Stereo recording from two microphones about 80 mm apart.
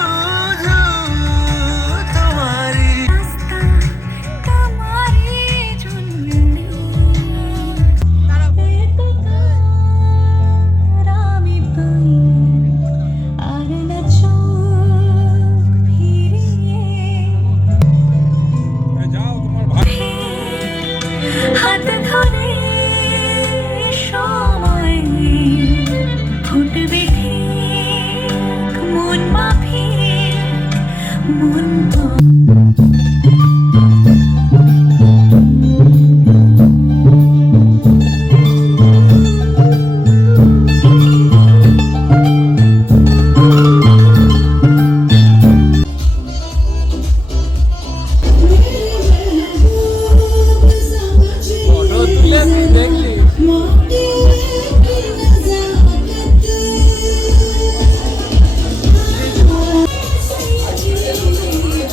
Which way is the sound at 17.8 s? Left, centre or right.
Centre.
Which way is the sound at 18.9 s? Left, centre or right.
Right.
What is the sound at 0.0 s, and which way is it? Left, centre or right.
Music, right.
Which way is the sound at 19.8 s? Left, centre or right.
Centre.